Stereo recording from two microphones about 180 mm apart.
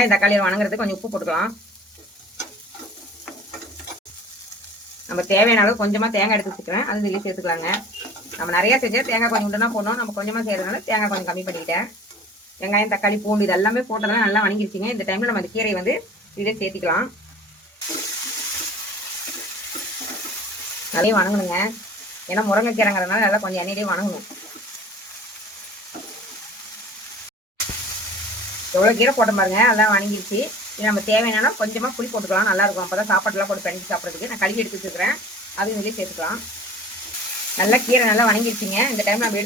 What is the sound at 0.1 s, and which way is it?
Speech, 5° left (ahead or behind).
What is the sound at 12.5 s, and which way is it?
Speech, 10° left (ahead or behind).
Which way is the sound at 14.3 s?
15° left (ahead or behind).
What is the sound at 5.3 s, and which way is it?
Speech, 15° left (ahead or behind).